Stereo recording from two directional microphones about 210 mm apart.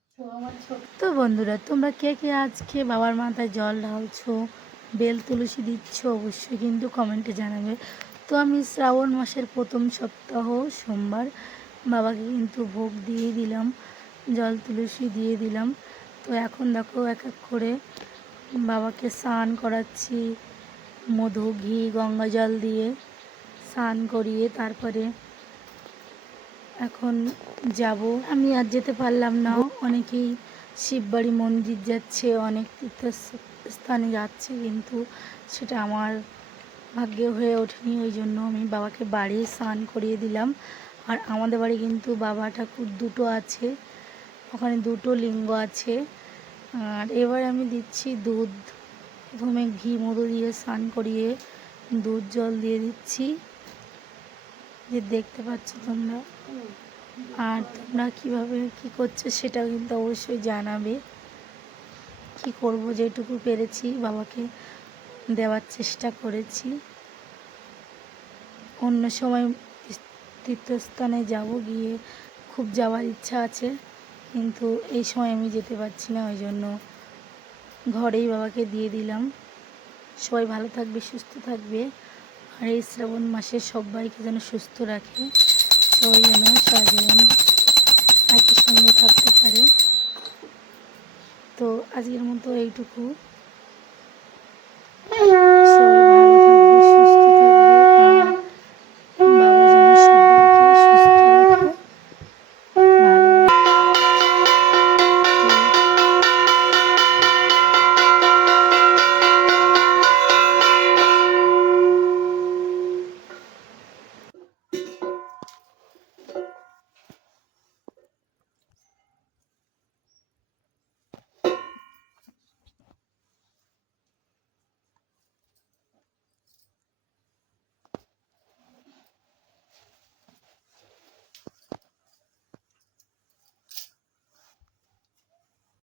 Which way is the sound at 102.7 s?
20° right (ahead or behind).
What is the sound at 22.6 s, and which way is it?
Speech, 5° left (ahead or behind).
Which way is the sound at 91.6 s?
10° left (ahead or behind).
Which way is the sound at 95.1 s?
20° right (ahead or behind).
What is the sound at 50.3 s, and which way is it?
Speech, 5° left (ahead or behind).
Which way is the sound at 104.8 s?
10° right (ahead or behind).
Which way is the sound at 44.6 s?
5° left (ahead or behind).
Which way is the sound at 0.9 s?
5° left (ahead or behind).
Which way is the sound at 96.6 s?
35° right (ahead or behind).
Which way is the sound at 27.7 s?
10° left (ahead or behind).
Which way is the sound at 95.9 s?
20° right (ahead or behind).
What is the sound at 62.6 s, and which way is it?
Speech, 5° left (ahead or behind).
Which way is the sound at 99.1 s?
30° right (ahead or behind).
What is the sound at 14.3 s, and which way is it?
Speech, 10° left (ahead or behind).